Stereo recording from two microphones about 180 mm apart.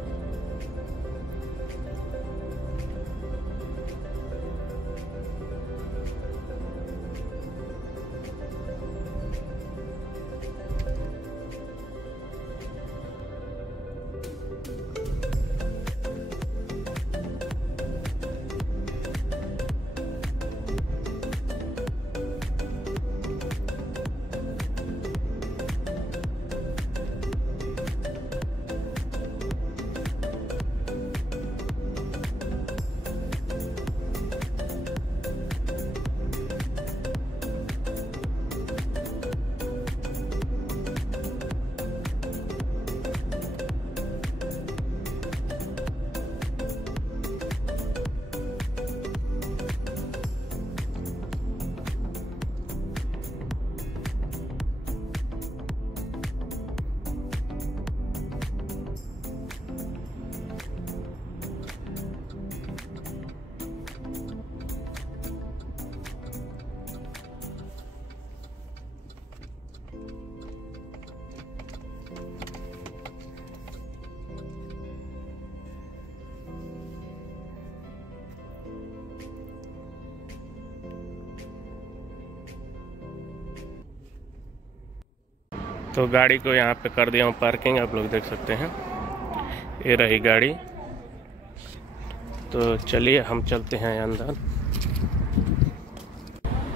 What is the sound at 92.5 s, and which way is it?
Speech, 25° left (ahead or behind).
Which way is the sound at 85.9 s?
15° left (ahead or behind).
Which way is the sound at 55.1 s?
Centre (ahead or behind).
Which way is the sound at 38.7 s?
Centre (ahead or behind).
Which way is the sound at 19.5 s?
Centre (ahead or behind).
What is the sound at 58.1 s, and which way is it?
Music, centre (ahead or behind).